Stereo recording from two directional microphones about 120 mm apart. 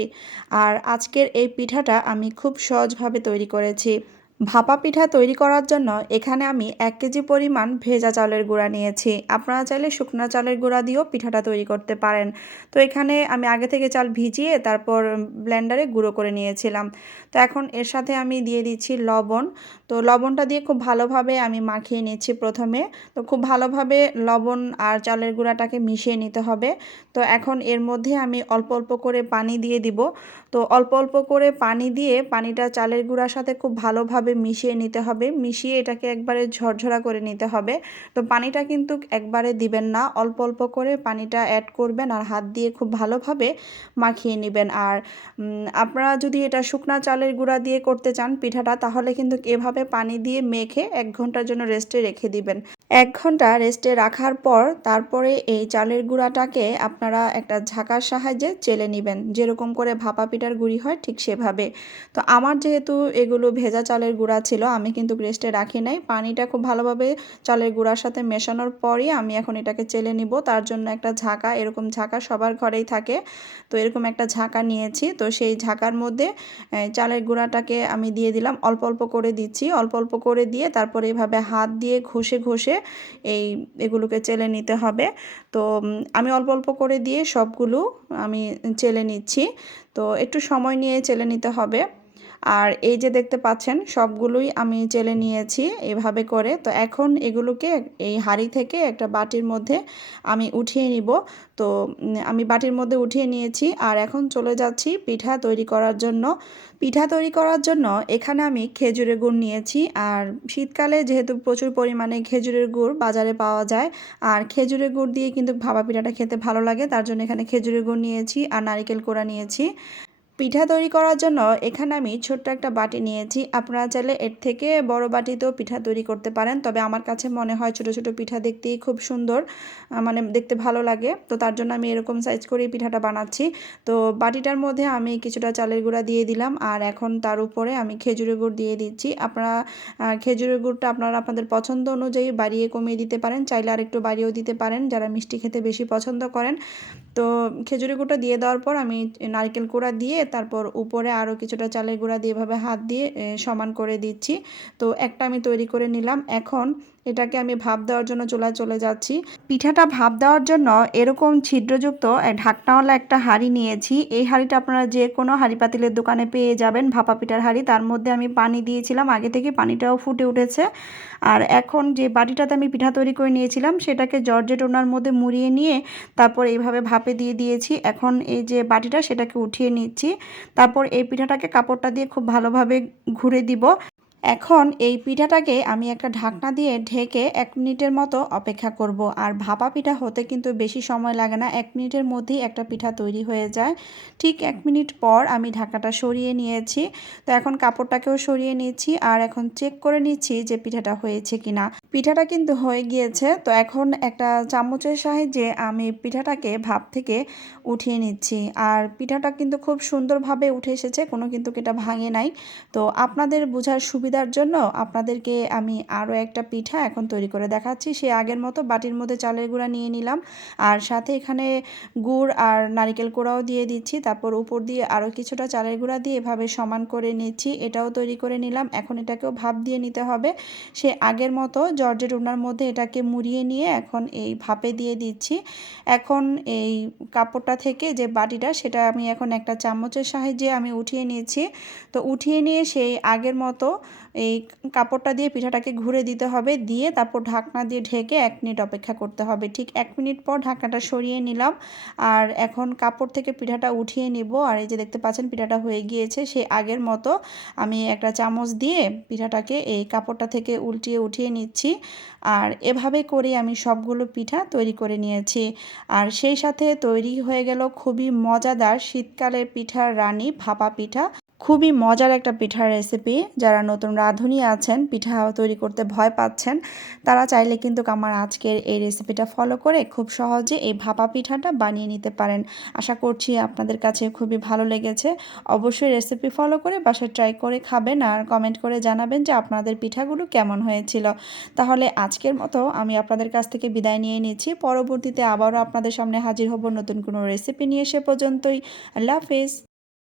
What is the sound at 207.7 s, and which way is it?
A woman's voice, 30° right (ahead or behind).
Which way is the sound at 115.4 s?
30° right (ahead or behind).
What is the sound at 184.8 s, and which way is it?
A woman's voice, 30° right (ahead or behind).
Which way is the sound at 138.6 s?
30° right (ahead or behind).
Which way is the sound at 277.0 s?
30° right (ahead or behind).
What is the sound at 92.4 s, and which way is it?
Speech, 30° right (ahead or behind).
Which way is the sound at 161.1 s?
15° right (ahead or behind).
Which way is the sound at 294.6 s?
30° right (ahead or behind).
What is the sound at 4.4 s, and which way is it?
Speech, 25° right (ahead or behind).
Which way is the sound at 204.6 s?
15° right (ahead or behind).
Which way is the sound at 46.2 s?
20° right (ahead or behind).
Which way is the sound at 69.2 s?
30° right (ahead or behind).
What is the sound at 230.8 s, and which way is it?
Speech, 35° right (ahead or behind).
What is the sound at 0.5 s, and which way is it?
Speech, 35° right (ahead or behind).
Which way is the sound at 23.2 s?
30° right (ahead or behind).